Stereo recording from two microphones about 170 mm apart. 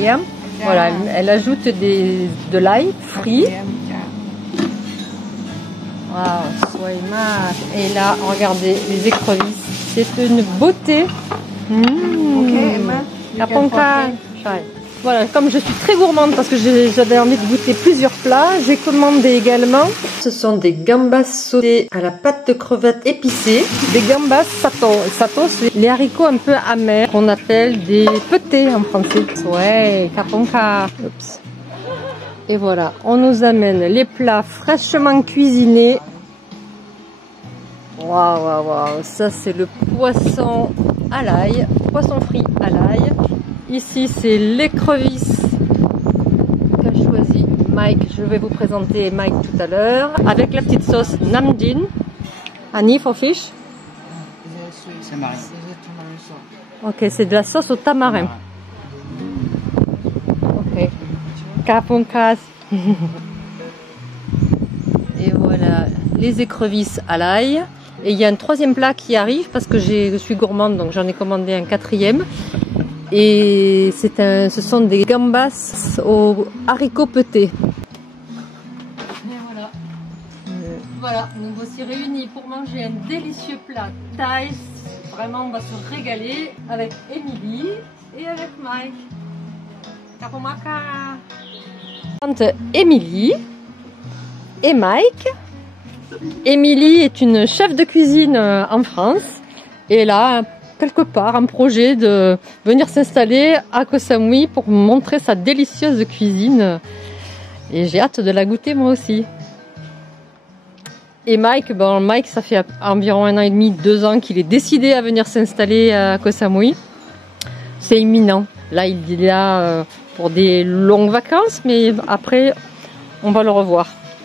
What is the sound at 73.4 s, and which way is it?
Speech, 15° left (ahead or behind).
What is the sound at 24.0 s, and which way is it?
Speech, 10° right (ahead or behind).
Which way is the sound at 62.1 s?
Centre (ahead or behind).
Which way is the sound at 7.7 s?
Centre (ahead or behind).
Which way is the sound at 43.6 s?
10° left (ahead or behind).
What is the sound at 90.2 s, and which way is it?
A woman's voice, 15° left (ahead or behind).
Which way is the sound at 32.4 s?
20° right (ahead or behind).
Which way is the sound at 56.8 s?
10° right (ahead or behind).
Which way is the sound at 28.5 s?
15° left (ahead or behind).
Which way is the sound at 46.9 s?
5° right (ahead or behind).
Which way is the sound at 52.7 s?
20° right (ahead or behind).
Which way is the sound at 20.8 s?
5° left (ahead or behind).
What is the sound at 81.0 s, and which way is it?
Speech, 20° left (ahead or behind).